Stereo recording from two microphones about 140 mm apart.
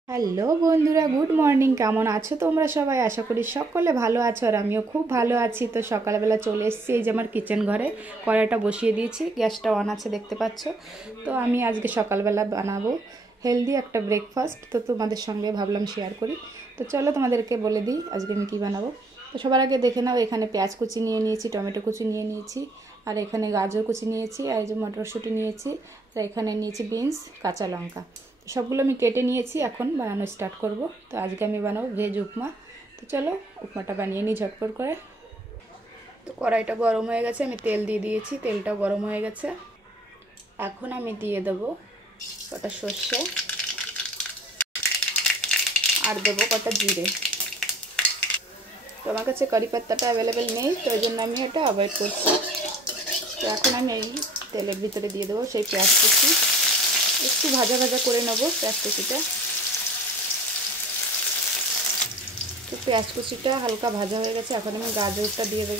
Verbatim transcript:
Hello বন্ধুরা, good morning. কেমন আছো তোমরা সবাই? আশা করি সকলে ভালো আছো আর আমিও খুব ভালো আছি। তো সকালবেলা চলে এসেছি এই যে আমার কিচেন ঘরে, কড়াইটা বসিয়ে দিয়েছি, গ্যাসটা অন আছে দেখতে পাচ্ছ। তো আমি আজকে সকালবেলা বানাবো হেলদি একটা ব্রেকফাস্ট, তো তোমাদের সঙ্গে ভাবলাম শেয়ার করি। তো চলো তোমাদেরকে বলে দিই আজকে আমি কী বানাবো। তো সবার আগে দেখে নাও, এখানে পেঁয়াজ কুচি নিয়ে নিয়েছি, টমেটো কুচি নিয়ে নিয়েছি, আর এখানে গাজর কুচি নিয়েছি, আর এই যে মটরশুঁটি নিয়েছি, আর এখানে নিয়েছি বিনস, কাঁচা লঙ্কা। সবগুলো আমি কেটে নিয়েছি, এখন বানানো স্টার্ট করব। তো আজকে আমি বানাবো ভেজ উপমা। তো চলো উপমাটা বানিয়ে নিই ঝটপট করে। তো কড়াইটা গরম হয়ে গেছে, আমি তেল দিয়ে দিয়েছি, তেলটা গরম হয়ে গেছে। এখন আমি দিয়ে দেবো কটা সর্ষে আর দেবো কটা জিরে। তো আমার কাছে কারি পাত্তাটা অ্যাভেলেবেল নেই, তো ওই জন্য আমি এটা অ্যাভয়েড করছি। তো এখন আমি এই তেলের ভিতরে দিয়ে দেবো সেই পেঁয়াজ কুচি, একটু ভাজা ভাজা করে নেবো পেঁয়াজ কুচিটা। তো পেঁয়াজ কুচিটা হালকা ভাজা হয়ে গেছে, এখন আমি গাজরটা দিয়ে দেবো।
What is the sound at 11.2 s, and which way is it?
Speech, 15° right (ahead or behind).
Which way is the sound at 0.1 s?
25° right (ahead or behind).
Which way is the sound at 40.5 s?
15° right (ahead or behind).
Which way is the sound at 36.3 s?
10° right (ahead or behind).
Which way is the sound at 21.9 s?
20° right (ahead or behind).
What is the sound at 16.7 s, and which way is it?
Speech, 20° right (ahead or behind).